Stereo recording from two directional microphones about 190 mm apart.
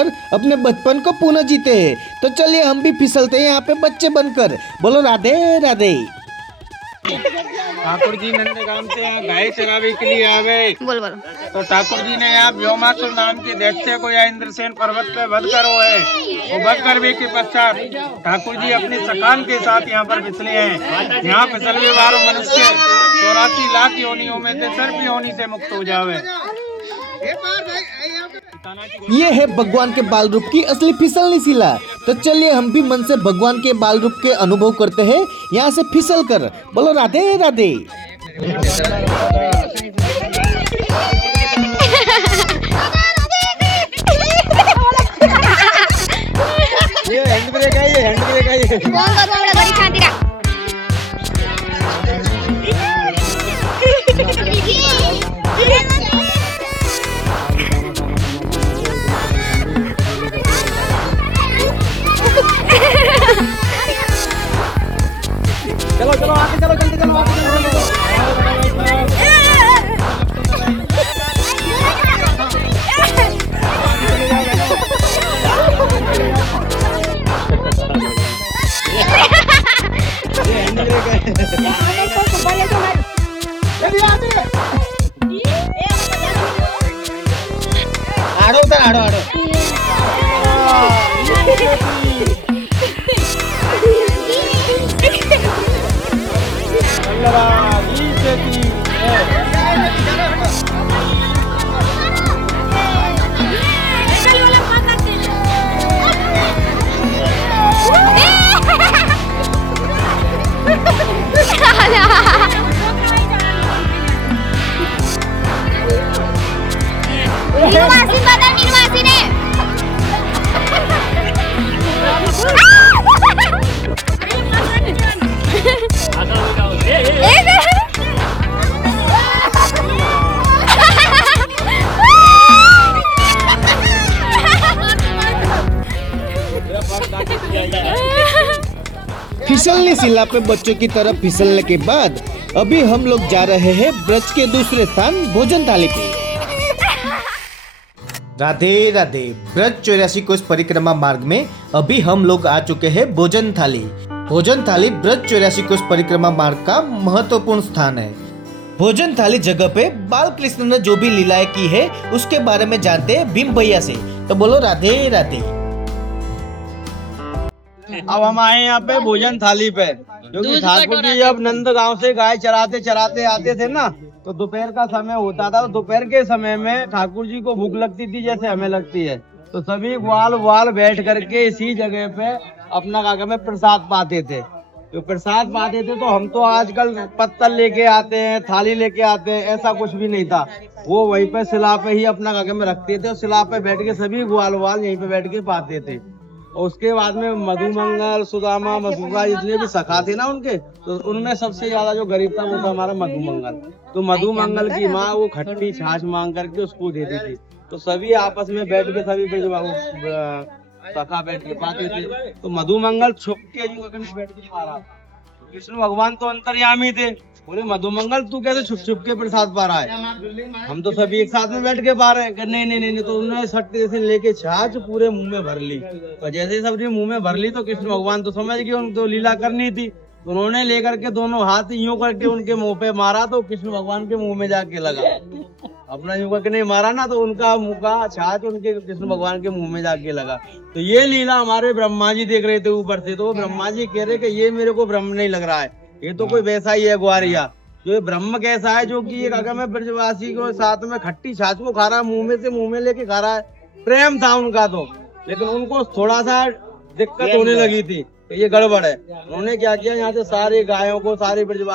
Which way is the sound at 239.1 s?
15° left (ahead or behind).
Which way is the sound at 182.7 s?
20° left (ahead or behind).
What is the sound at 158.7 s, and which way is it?
Speech, 35° right (ahead or behind).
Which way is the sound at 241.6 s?
35° left (ahead or behind).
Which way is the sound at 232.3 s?
15° left (ahead or behind).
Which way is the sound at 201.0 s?
20° left (ahead or behind).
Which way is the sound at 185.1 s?
20° left (ahead or behind).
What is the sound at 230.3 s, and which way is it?
A man's voice, 35° left (ahead or behind).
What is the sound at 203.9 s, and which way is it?
A man's voice, 15° left (ahead or behind).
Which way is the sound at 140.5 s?
35° right (ahead or behind).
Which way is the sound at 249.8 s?
20° left (ahead or behind).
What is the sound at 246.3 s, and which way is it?
Speech, 15° left (ahead or behind).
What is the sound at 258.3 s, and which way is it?
Speech, 35° left (ahead or behind).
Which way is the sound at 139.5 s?
35° right (ahead or behind).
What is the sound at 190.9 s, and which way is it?
A man's voice, 15° left (ahead or behind).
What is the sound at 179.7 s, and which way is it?
A man's voice, 15° left (ahead or behind).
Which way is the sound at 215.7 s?
15° left (ahead or behind).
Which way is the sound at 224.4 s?
35° left (ahead or behind).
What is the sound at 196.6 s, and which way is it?
A man's voice, 15° left (ahead or behind).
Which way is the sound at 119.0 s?
Centre (ahead or behind).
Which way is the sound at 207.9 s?
15° left (ahead or behind).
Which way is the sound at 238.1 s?
Centre (ahead or behind).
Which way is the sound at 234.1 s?
15° left (ahead or behind).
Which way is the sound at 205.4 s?
30° left (ahead or behind).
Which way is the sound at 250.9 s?
Centre (ahead or behind).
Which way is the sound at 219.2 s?
35° left (ahead or behind).